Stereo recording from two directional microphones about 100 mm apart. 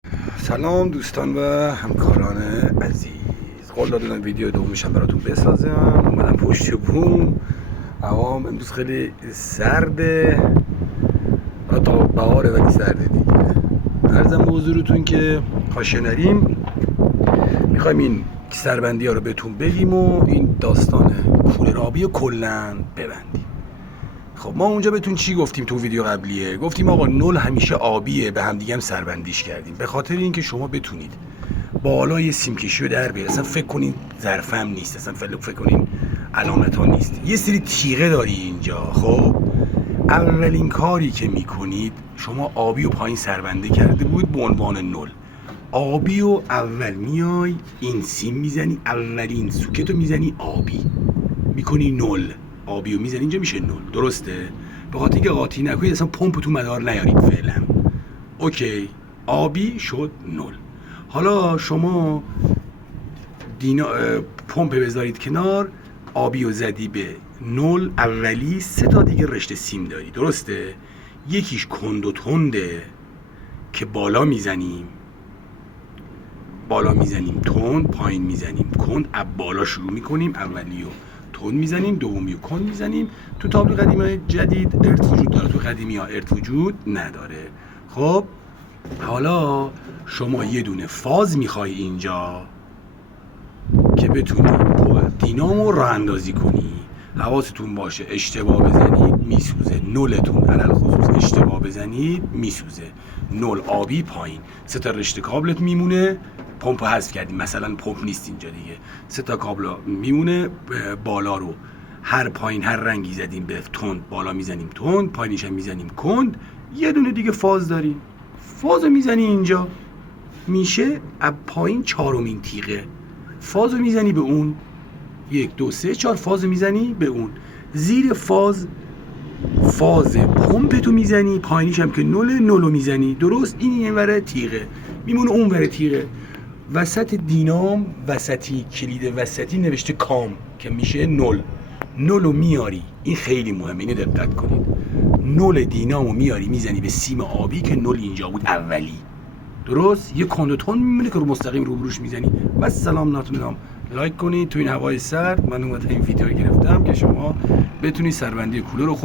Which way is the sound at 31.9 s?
20° right (ahead or behind).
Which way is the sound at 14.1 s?
35° right (ahead or behind).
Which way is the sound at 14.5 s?
55° right (ahead or behind).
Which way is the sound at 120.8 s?
5° left (ahead or behind).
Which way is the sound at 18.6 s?
20° right (ahead or behind).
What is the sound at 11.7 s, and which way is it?
Speech, 20° right (ahead or behind).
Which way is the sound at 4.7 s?
35° right (ahead or behind).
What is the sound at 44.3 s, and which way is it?
Speech, 35° right (ahead or behind).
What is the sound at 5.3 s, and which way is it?
Speech, 15° right (ahead or behind).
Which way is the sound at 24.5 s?
35° right (ahead or behind).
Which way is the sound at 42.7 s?
20° right (ahead or behind).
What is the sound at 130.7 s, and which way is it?
Speech, 20° left (ahead or behind).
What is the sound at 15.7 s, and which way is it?
Speech, 20° left (ahead or behind).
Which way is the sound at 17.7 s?
35° left (ahead or behind).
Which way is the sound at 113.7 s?
Centre (ahead or behind).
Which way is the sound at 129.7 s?
5° left (ahead or behind).